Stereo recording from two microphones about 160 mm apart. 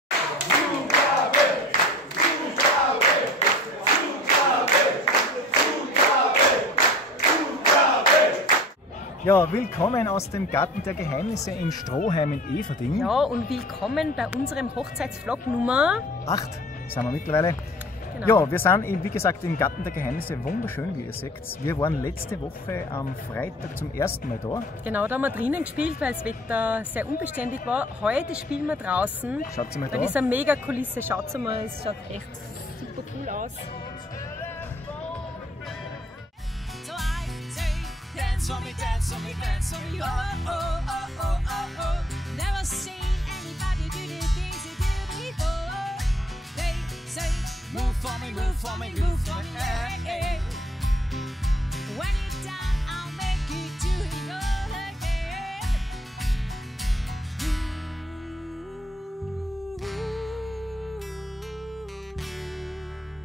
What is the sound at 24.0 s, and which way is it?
Speech, 20° left (ahead or behind).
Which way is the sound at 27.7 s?
10° right (ahead or behind).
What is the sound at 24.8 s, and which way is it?
Speech, 10° right (ahead or behind).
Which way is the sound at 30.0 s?
10° right (ahead or behind).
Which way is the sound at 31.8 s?
40° right (ahead or behind).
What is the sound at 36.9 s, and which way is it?
Music, centre (ahead or behind).